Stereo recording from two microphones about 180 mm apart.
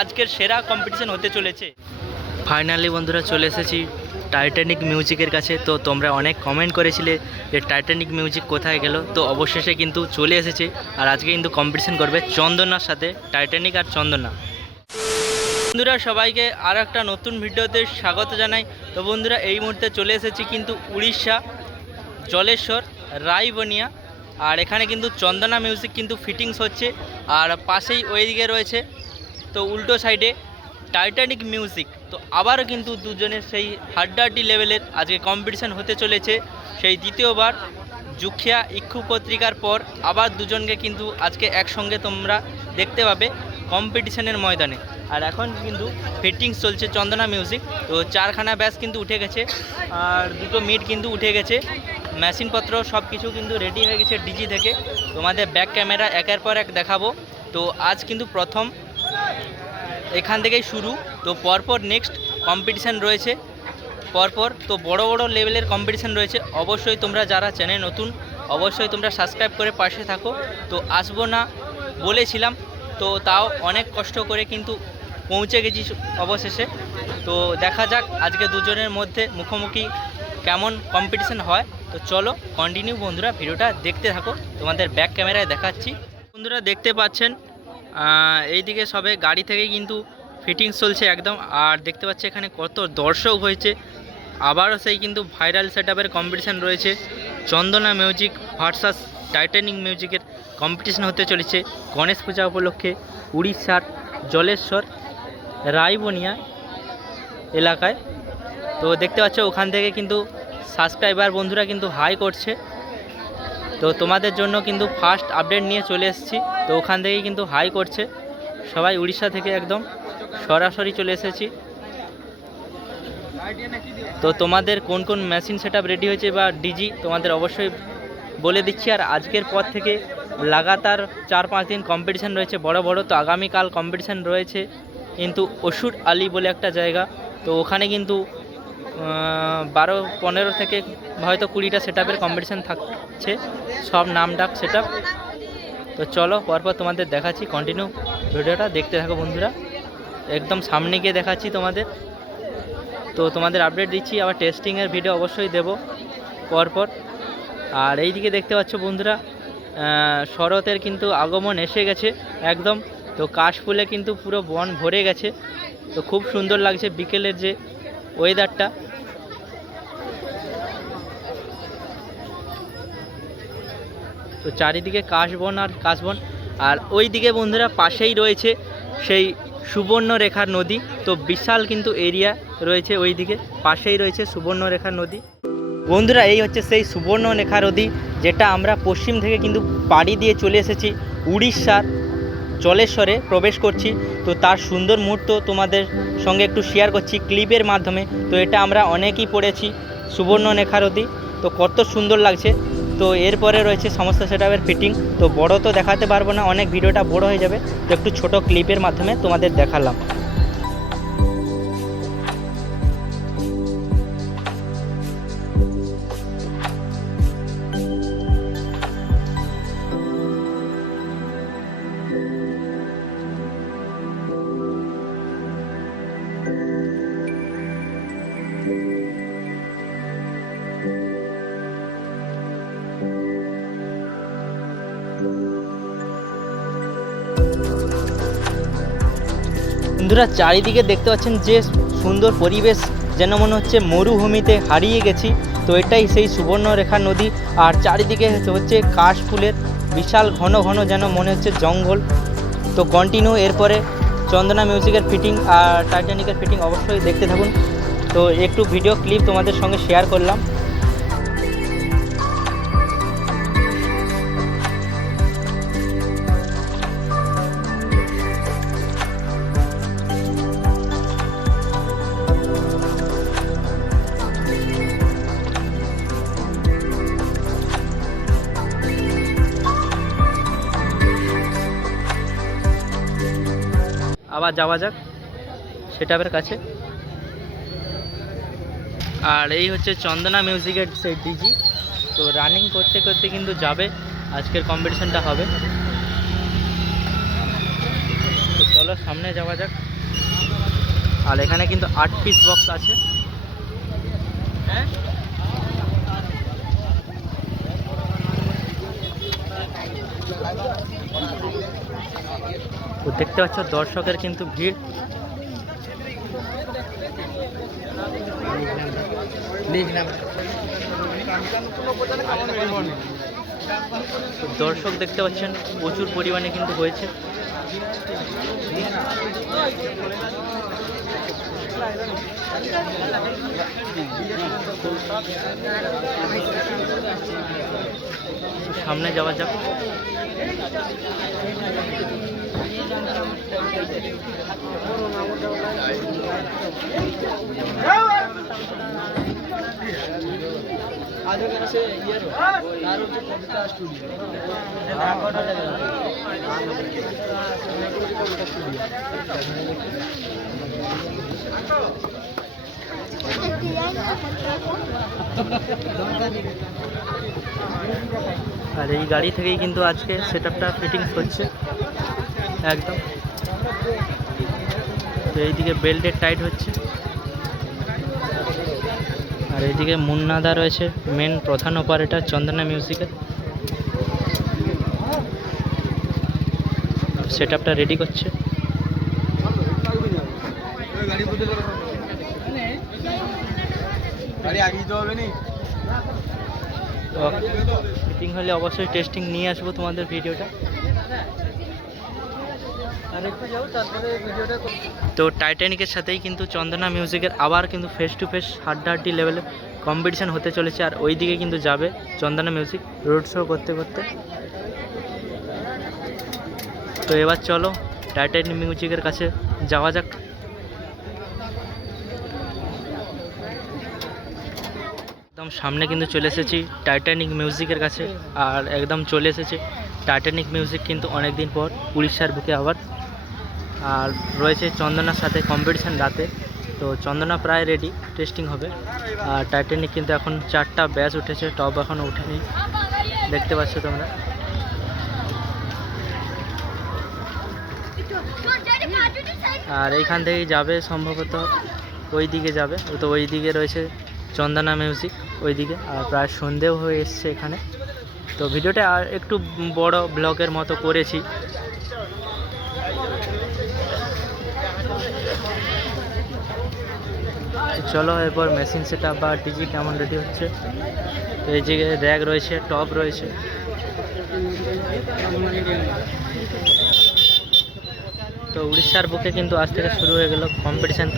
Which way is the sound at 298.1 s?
60° right (ahead or behind).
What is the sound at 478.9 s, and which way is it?
Speech, 5° left (ahead or behind).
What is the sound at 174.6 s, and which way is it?
A man's voice, 5° left (ahead or behind).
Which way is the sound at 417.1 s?
Centre (ahead or behind).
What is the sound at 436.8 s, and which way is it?
Speech, centre (ahead or behind).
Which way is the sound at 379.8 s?
Centre (ahead or behind).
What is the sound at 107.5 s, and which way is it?
Speech, 5° left (ahead or behind).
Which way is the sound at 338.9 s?
Centre (ahead or behind).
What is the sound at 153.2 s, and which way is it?
Speech, centre (ahead or behind).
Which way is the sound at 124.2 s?
Centre (ahead or behind).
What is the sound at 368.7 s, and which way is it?
Speech, 10° left (ahead or behind).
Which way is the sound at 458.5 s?
10° left (ahead or behind).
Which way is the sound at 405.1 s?
Centre (ahead or behind).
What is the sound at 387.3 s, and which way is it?
Speech, centre (ahead or behind).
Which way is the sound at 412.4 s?
5° left (ahead or behind).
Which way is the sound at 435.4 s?
5° left (ahead or behind).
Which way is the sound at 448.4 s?
65° right (ahead or behind).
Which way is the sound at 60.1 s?
Centre (ahead or behind).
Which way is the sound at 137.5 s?
Centre (ahead or behind).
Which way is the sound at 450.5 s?
10° right (ahead or behind).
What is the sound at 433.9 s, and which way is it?
Speech, centre (ahead or behind).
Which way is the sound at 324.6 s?
Centre (ahead or behind).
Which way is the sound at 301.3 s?
15° left (ahead or behind).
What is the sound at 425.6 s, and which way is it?
Speech, 5° left (ahead or behind).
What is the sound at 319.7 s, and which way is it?
Speech, 55° left (ahead or behind).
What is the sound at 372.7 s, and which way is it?
Speech, centre (ahead or behind).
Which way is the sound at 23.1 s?
Centre (ahead or behind).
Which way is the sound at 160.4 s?
5° left (ahead or behind).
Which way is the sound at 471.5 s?
5° left (ahead or behind).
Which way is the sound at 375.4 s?
Centre (ahead or behind).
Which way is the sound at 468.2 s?
15° left (ahead or behind).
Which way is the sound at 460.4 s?
5° right (ahead or behind).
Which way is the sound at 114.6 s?
Centre (ahead or behind).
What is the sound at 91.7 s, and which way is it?
Speech, 5° right (ahead or behind).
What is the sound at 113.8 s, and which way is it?
Speech, centre (ahead or behind).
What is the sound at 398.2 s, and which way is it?
Speech, 10° left (ahead or behind).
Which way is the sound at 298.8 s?
10° right (ahead or behind).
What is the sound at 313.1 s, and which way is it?
Speech, 10° left (ahead or behind).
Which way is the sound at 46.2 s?
Centre (ahead or behind).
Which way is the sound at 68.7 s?
Centre (ahead or behind).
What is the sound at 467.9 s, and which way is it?
Speech, centre (ahead or behind).